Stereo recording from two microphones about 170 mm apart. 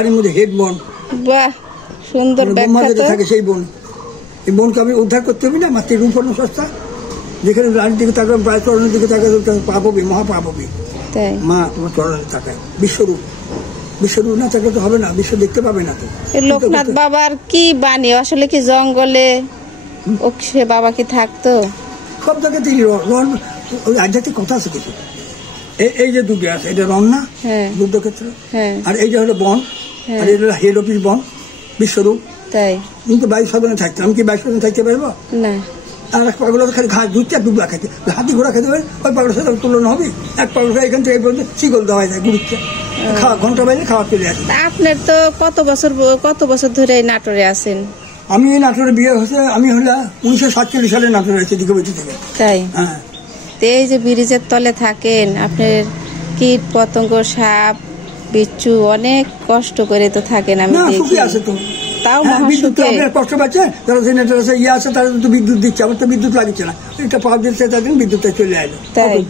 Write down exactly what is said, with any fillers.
এর মধ্যে হেড বোন। বাহ, সুন্দর ব্যাখ্যা তো। থাকে সেই বোন, এই বোনকে আমি উদ্ধার করতে হবে না। মাতৃরূপণ সংস্থা যেখানে রানীর দিকে তাকাবে, প্রায় চরণের দিকে তাকাবে, পাপ হবে, মহাপাপ হবে। তাই মা তোমার চরণে তাকায়। বিশ্বরূপ, বিশ্বরূপ না থাকলে তো হবে না, বিশ্ব দেখতে পাবে না। তো লোকনাথ বাবার কি বাণী, আসলে কি জঙ্গলে ও সে বাবা কি থাকতো? সব জায়গায় তিনি ওই আধ্যাত্মিক কথা আছে কিছু। এই যে দুটো আছে, এটা রমনা যুদ্ধক্ষেত্র, আর এই যে হলো বন, আর এটা হলো হেড অফিস বন বিশ্বরূপ। তাই কিন্তু বাইশ সদনে থাকতে, আমি কি বাইশ সদনে থাকতে পারবো না? আর এক পাগল খালি ঘাস ধুচ্ছে আর ডুবলা খাইতে, হাতি ঘোড়া খেতে পারে, ওই পাগলের সাথে তুলনা হবে? এক পাগল এখান থেকে পর্যন্ত শিকল দেওয়া যায়, ঘুরছে, খাওয়া ঘন্টা বাইরে খাওয়া চলে আসে। আপনার তো কত বছর কত বছর ধরে এই নাটোরে আছেন? আমি এই নাটোরে বিয়ে হয়েছে, আমি হলে উনিশশো সাতচল্লিশ সালে নাটোরে আছি দিঘবতী থেকে। তাই হ্যাঁ। এই যে ব্রিজের তলে থাকেন, আপনার কীট পতঙ্গ, সাপ বিচ্ছু অনেক কষ্ট করে তো থাকেন। আমি দেখি তাও মহাসুখে। কষ্ট পাচ্ছে যারা জেনারেটর আছে, ইয়ে আছে, তারা তো বিদ্যুৎ দিচ্ছে, আমার তো বিদ্যুৎ লাগছে না, এটা পাওয়ার দিচ্ছে, তাদের বিদ্যুৎটা চলে আসলো। তাই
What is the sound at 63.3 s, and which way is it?
A man's voice, 15° right (ahead or behind).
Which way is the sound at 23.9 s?
20° right (ahead or behind).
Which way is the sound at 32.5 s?
40° right (ahead or behind).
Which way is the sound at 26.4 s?
10° right (ahead or behind).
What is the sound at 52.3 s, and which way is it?
A woman's voice, 40° right (ahead or behind).